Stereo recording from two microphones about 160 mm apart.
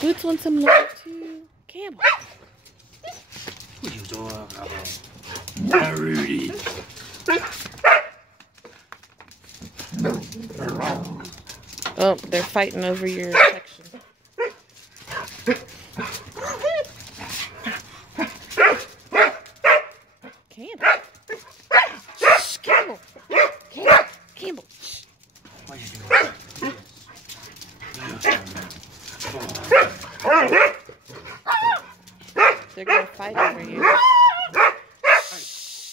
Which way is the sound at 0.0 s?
10° right (ahead or behind).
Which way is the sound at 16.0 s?
5° right (ahead or behind).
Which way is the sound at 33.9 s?
20° right (ahead or behind).